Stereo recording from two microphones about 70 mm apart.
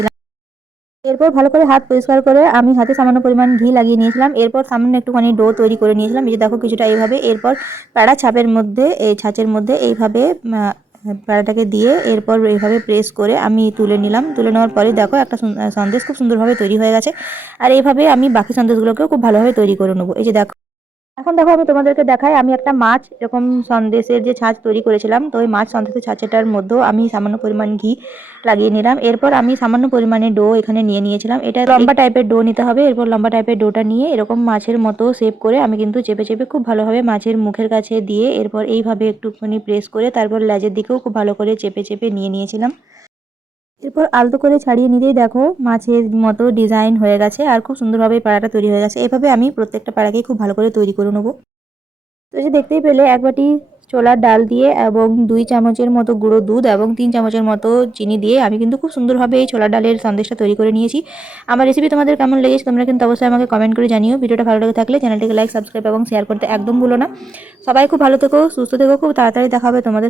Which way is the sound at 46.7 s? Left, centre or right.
Right.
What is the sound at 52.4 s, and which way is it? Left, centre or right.
Speech, right.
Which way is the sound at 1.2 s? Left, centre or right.
Right.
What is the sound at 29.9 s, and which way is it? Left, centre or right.
Speech, right.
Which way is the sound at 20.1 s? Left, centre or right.
Right.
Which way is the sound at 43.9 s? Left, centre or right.
Right.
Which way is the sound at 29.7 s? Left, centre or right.
Centre.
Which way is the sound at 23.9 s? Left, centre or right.
Right.